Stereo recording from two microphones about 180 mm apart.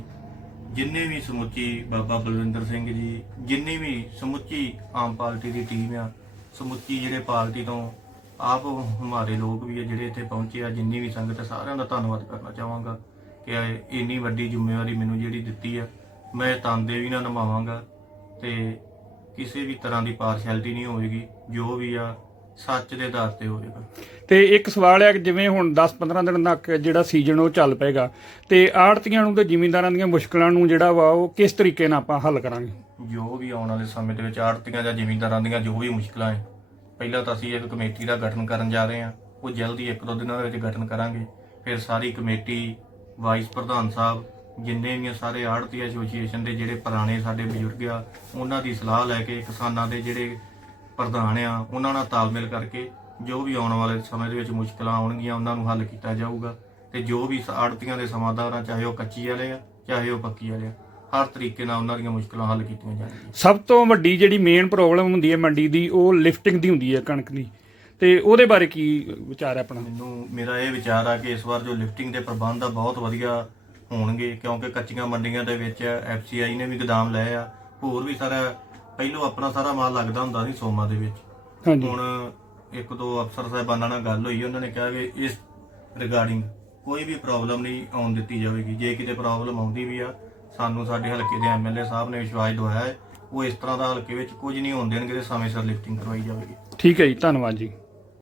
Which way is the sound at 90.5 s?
Centre (ahead or behind).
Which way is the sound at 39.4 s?
Centre (ahead or behind).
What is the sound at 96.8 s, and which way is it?
Speech, centre (ahead or behind).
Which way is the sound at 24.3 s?
Centre (ahead or behind).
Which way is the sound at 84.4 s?
20° left (ahead or behind).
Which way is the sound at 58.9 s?
Centre (ahead or behind).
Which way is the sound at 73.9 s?
5° right (ahead or behind).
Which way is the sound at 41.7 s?
Centre (ahead or behind).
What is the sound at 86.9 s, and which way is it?
A man's voice, 50° left (ahead or behind).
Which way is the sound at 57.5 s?
Centre (ahead or behind).